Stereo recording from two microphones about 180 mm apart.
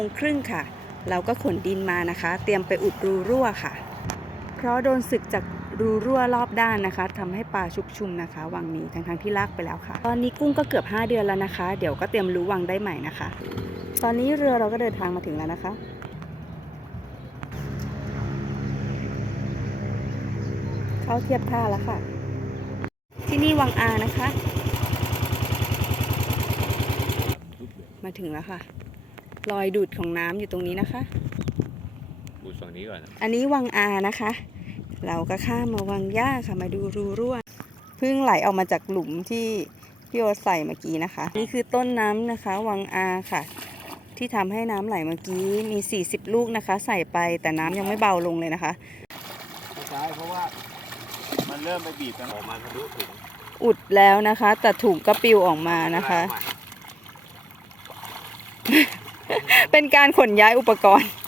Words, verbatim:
โมงครึ่งค่ะเราก็ขนดินมานะคะเตรียมไปอุดรูรั่วค่ะเพราะโดนสึกจากรูรั่วรอบด้านนะคะทำให้ปลาชุกชุมนะคะวังนี้ทั้งทั้งที่ลากไปแล้วค่ะตอนนี้กุ้งก็เกือบห้าเดือนแล้วนะคะเดี๋ยวก็เตรียมรู้วังได้ใหม่นะคะตอนนี้เรือเราก็เดินทางมาถึงแล้วนะคะเข้าเทียบท่าแล้วค่ะที่นี่วังอานะคะมาถึงแล้วค่ะรอยดูดของน้ำอยู่ตรงนี้นะคะดูฝั่งนี้ก่อนอันนี้วังอานะคะเราก็ข้ามมาวังย่าค่ะมาดูรูรั่วพึ่งไหลออกมาจากหลุมที่พี่โอใส่เมื่อกี้นะคะนี่คือต้นน้ำนะคะวังอาค่ะที่ทำให้น้ำไหลเมื่อกี้มีสี่สิบลูกนะคะใส่ไปแต่น้ำยังไม่เบาลงเลยนะคะใช่เพราะว่ามันเริ่มไปบีบกันออกมาทะลุถุงอุดแล้วนะคะแต่ถุงก็ปิวออกมานะคะเป็นการขนย้ายอุปกรณ์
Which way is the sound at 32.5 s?
30° left (ahead or behind).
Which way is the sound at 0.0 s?
Centre (ahead or behind).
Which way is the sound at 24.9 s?
25° left (ahead or behind).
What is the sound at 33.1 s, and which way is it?
Speech, 5° left (ahead or behind).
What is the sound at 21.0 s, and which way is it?
Speech, 15° left (ahead or behind).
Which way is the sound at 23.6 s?
Centre (ahead or behind).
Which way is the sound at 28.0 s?
Centre (ahead or behind).